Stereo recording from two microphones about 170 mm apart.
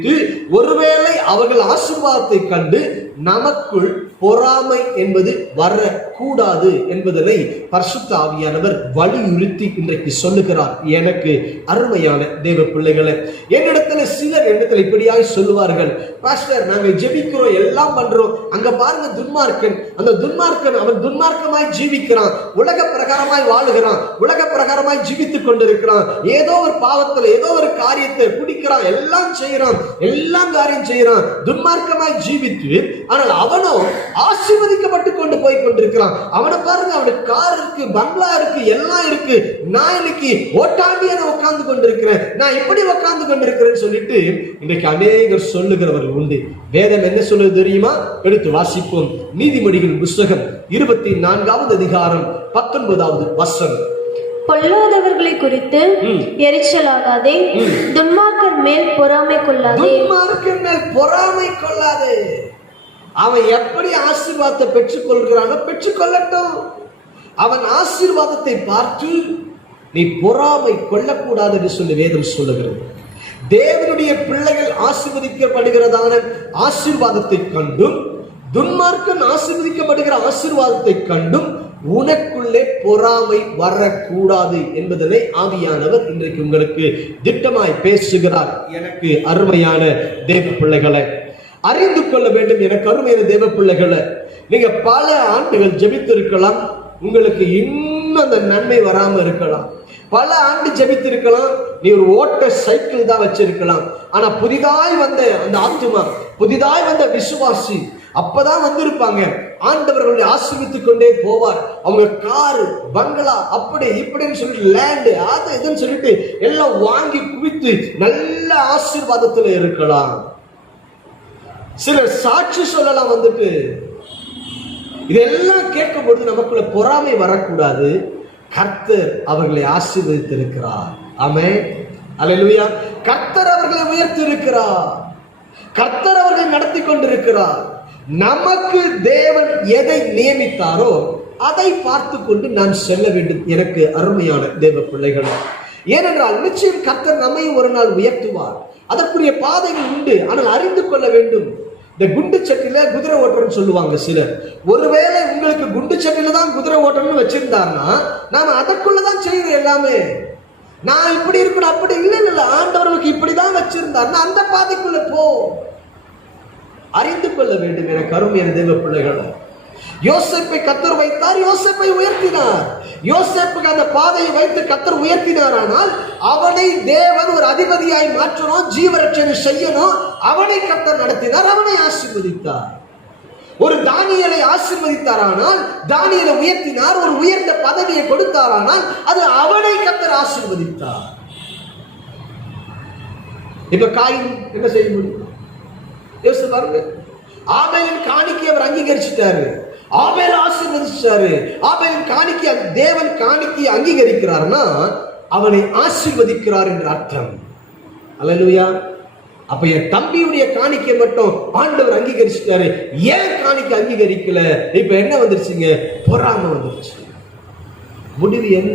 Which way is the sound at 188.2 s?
35° right (ahead or behind).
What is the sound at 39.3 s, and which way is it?
A man's voice, 35° right (ahead or behind).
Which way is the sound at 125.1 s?
35° right (ahead or behind).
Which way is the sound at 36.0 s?
35° right (ahead or behind).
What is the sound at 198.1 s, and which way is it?
A man's voice, 40° right (ahead or behind).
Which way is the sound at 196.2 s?
35° right (ahead or behind).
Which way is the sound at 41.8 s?
40° right (ahead or behind).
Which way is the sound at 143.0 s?
35° right (ahead or behind).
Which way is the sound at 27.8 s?
35° right (ahead or behind).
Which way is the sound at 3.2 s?
35° right (ahead or behind).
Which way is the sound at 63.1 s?
35° right (ahead or behind).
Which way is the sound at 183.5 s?
35° right (ahead or behind).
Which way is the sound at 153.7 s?
35° right (ahead or behind).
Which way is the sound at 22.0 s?
40° right (ahead or behind).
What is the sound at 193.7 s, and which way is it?
A man's voice, 35° right (ahead or behind).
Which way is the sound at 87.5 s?
35° right (ahead or behind).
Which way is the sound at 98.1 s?
35° right (ahead or behind).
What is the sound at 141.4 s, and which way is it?
A man's voice, 35° right (ahead or behind).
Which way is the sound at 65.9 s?
35° right (ahead or behind).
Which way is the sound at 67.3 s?
35° right (ahead or behind).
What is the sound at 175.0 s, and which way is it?
A man's voice, 35° right (ahead or behind).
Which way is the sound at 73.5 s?
40° right (ahead or behind).